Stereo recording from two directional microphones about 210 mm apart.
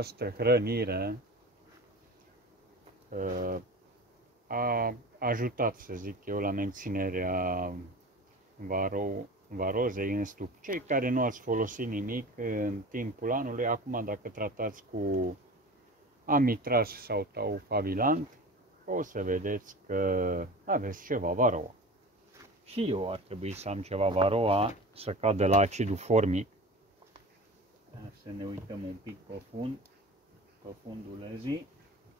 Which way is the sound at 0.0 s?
50° right (ahead or behind).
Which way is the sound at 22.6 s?
30° right (ahead or behind).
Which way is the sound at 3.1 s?
40° right (ahead or behind).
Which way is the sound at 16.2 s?
40° right (ahead or behind).